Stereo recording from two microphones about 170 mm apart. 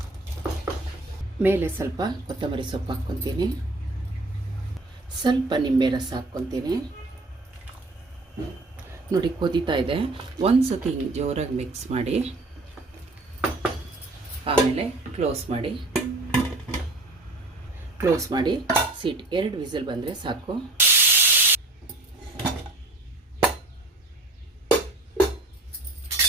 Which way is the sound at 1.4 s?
10° right (ahead or behind).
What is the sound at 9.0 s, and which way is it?
Speech, 25° right (ahead or behind).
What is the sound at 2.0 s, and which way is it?
A woman's voice, 25° right (ahead or behind).